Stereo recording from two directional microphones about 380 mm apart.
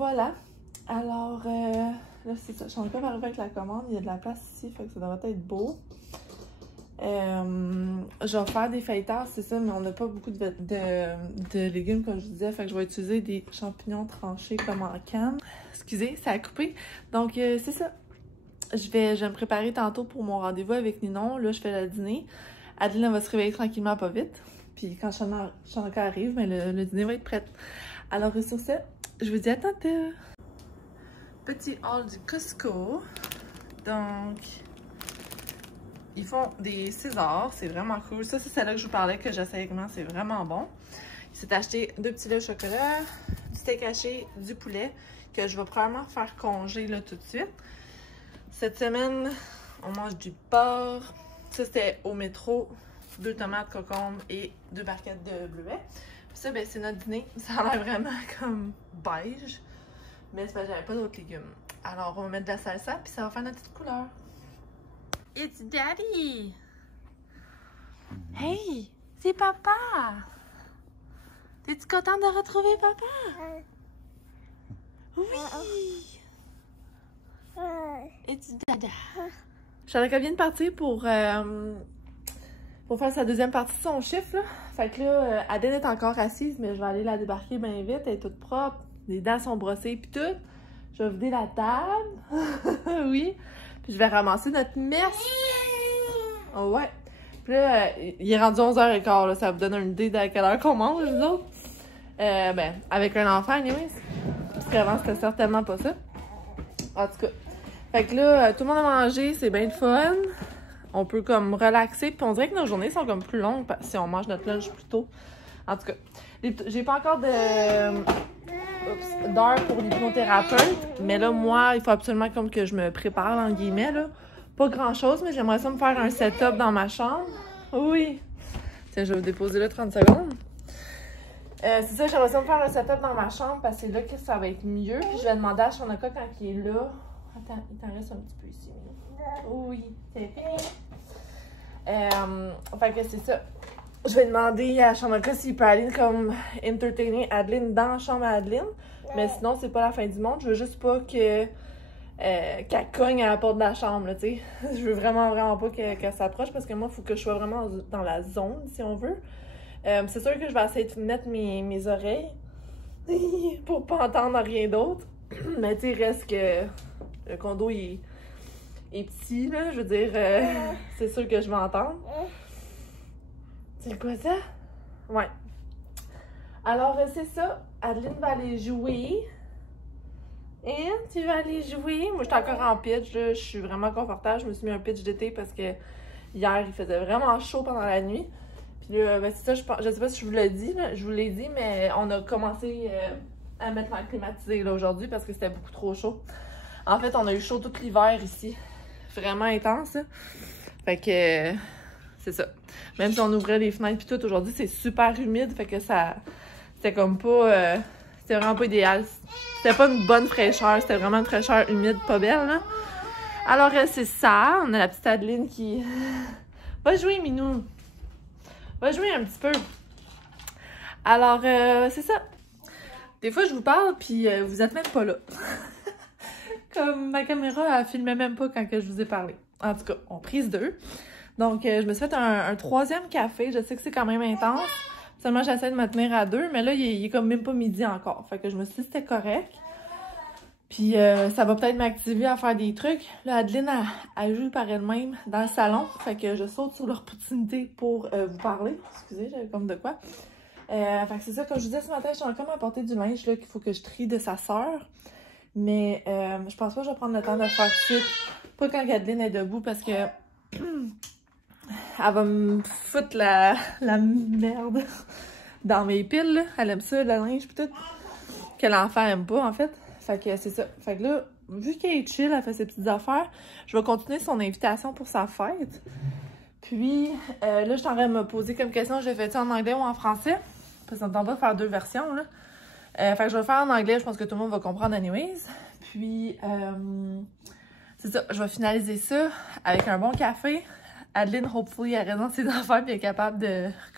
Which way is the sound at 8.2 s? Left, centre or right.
Centre.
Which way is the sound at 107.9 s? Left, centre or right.
Centre.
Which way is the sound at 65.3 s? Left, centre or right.
Centre.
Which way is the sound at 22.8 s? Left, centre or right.
Centre.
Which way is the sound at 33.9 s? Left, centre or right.
Centre.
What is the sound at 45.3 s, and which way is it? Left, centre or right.
A woman's voice, centre.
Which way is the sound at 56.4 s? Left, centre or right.
Centre.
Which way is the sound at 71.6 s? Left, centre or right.
Centre.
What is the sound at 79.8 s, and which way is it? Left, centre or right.
A woman's voice, centre.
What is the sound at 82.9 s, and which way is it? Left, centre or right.
A woman's voice, centre.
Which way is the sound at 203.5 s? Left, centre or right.
Centre.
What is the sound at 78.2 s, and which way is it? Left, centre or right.
Speech, centre.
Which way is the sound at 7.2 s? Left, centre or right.
Centre.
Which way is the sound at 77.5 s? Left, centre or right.
Centre.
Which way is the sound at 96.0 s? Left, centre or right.
Centre.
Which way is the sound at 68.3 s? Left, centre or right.
Centre.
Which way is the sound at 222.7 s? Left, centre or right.
Centre.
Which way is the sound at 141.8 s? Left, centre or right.
Centre.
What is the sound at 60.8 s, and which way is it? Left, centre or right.
A woman's voice, centre.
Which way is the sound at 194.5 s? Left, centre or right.
Centre.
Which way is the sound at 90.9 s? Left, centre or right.
Centre.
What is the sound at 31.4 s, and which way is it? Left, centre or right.
Speech, centre.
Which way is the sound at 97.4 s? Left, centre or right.
Centre.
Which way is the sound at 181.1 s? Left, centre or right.
Centre.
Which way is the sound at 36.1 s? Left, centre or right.
Centre.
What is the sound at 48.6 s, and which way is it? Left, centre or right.
A woman's voice, centre.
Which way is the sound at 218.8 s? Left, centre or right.
Centre.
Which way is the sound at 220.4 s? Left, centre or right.
Centre.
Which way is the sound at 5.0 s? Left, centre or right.
Centre.